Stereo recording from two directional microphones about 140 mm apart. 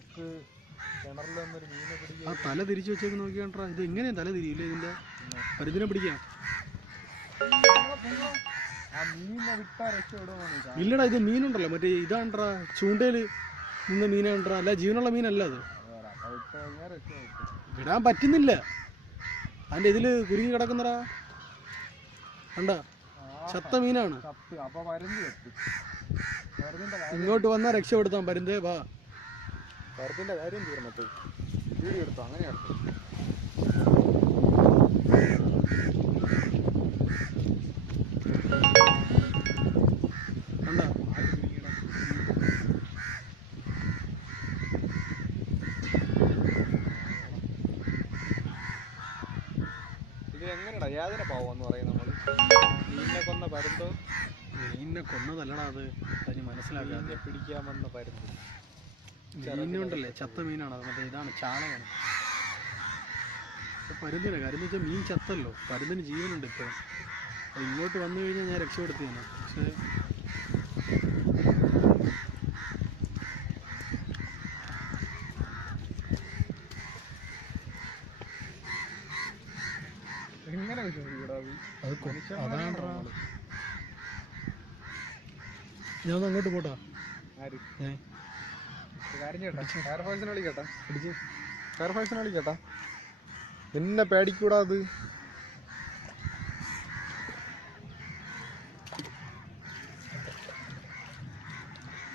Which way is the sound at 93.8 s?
30° right (ahead or behind).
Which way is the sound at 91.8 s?
20° right (ahead or behind).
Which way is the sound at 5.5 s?
10° right (ahead or behind).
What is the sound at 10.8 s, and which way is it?
Speech, 20° right (ahead or behind).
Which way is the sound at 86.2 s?
20° right (ahead or behind).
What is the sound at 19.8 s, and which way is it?
Speech, 15° right (ahead or behind).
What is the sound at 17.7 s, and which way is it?
Speech, 20° right (ahead or behind).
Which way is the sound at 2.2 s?
15° right (ahead or behind).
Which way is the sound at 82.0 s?
10° right (ahead or behind).